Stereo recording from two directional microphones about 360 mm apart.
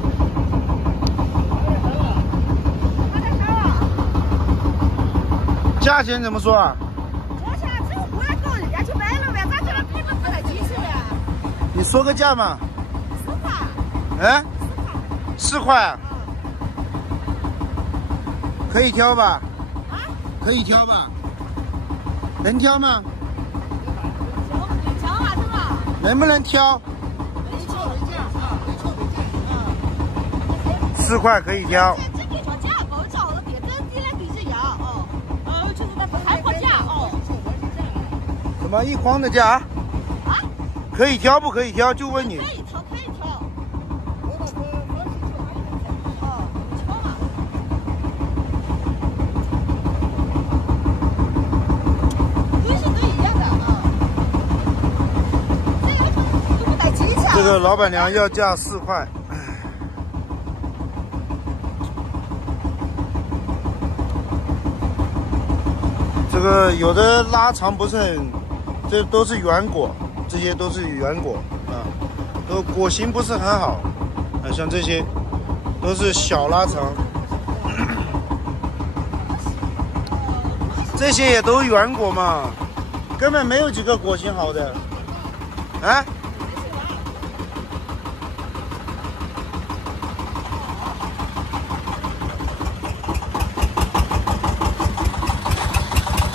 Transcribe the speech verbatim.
价钱怎么说啊？多少？这个过来搞，人家去买了呗，咱这个比不不太几十呗。你说个价嘛？十块。哎？十块。可以挑吧？啊？可以挑吧？能挑吗？能挑啊，是吧？能不能挑？能挑能价啊，能挑能价啊。四块可以挑。这给条价高价，我别跟你来对着压哦。呃，就是那不开货价哦。什么一筐的价？啊？可以挑不可以挑？就问你。可以挑，可以挑。哦，挑嘛。这个老板娘要价四块，这个有的拉长不是很，这都是圆果，这些都是圆果啊，都果形不是很好啊，像这些都是小拉长，这些也都圆果嘛，根本没有几个果形好的，啊。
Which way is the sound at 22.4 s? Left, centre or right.
Centre.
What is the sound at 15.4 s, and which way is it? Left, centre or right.
Speech, centre.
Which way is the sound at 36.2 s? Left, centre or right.
Centre.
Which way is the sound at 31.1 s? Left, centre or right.
Centre.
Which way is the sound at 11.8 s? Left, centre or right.
Centre.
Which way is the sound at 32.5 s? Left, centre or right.
Centre.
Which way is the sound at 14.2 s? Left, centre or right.
Centre.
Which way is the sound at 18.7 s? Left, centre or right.
Centre.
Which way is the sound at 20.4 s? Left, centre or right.
Centre.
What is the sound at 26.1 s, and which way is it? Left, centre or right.
Speech, centre.